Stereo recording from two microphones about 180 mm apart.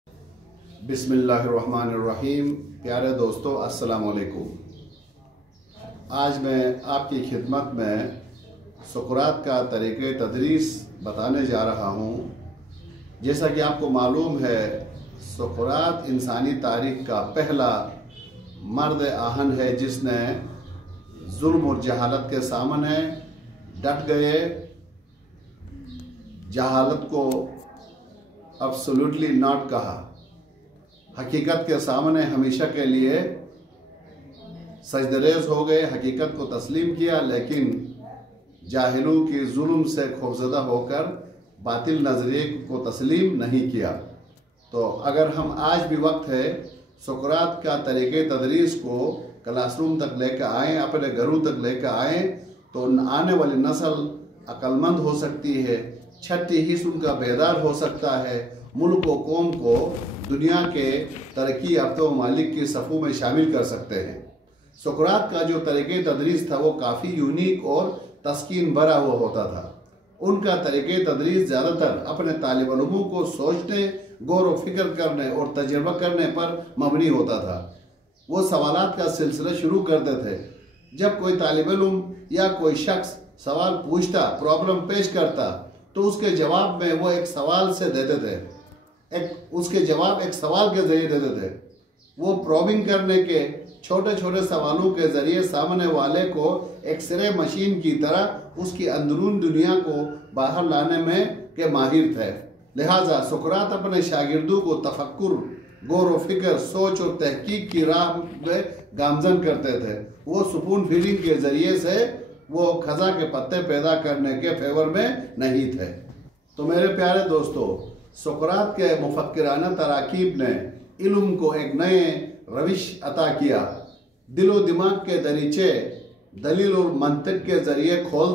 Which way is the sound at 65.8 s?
25° right (ahead or behind).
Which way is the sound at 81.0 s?
25° right (ahead or behind).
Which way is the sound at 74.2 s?
25° right (ahead or behind).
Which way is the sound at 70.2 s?
25° right (ahead or behind).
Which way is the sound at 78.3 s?
20° right (ahead or behind).